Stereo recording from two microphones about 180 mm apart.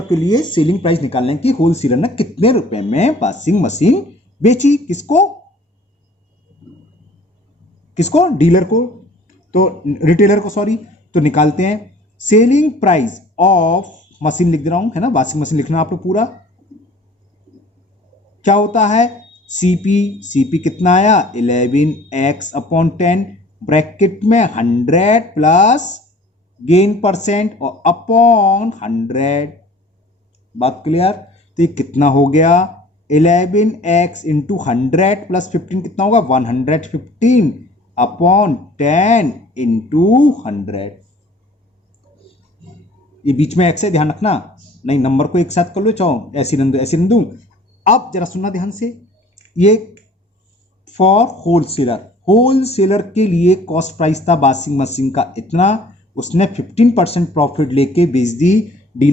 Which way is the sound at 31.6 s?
45° left (ahead or behind).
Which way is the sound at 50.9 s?
40° left (ahead or behind).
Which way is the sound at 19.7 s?
40° left (ahead or behind).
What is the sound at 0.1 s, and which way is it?
Speech, 20° left (ahead or behind).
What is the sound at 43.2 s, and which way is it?
Speech, 35° left (ahead or behind).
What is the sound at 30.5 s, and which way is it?
Speech, 35° left (ahead or behind).